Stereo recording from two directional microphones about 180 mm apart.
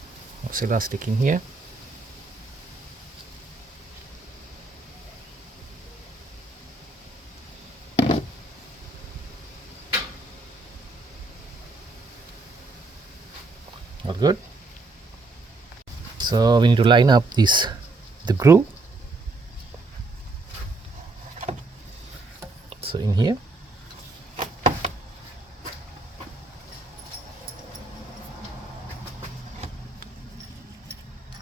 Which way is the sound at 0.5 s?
50° right (ahead or behind).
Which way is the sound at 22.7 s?
30° right (ahead or behind).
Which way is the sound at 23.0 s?
20° right (ahead or behind).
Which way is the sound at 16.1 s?
25° right (ahead or behind).